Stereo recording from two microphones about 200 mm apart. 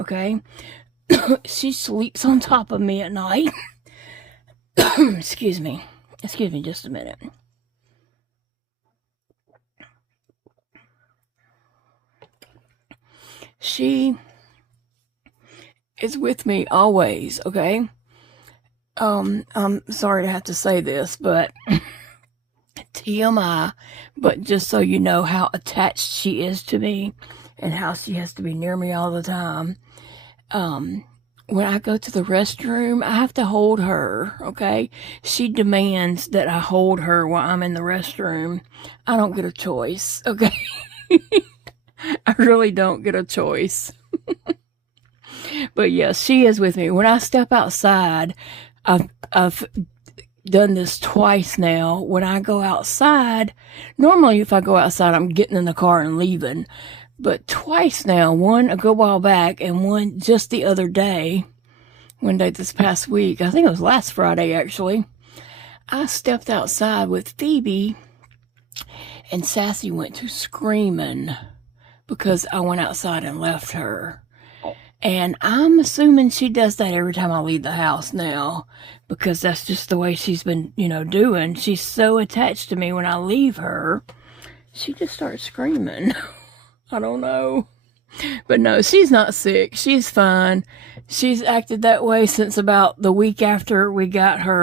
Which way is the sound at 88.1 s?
50° right (ahead or behind).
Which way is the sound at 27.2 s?
15° right (ahead or behind).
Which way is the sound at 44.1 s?
25° right (ahead or behind).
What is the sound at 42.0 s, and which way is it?
Speech, 50° right (ahead or behind).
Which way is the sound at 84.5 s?
5° left (ahead or behind).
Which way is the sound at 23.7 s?
35° right (ahead or behind).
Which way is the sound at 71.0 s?
25° right (ahead or behind).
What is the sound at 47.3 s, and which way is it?
Speech, 35° right (ahead or behind).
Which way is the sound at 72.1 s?
30° right (ahead or behind).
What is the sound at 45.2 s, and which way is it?
Speech, 25° right (ahead or behind).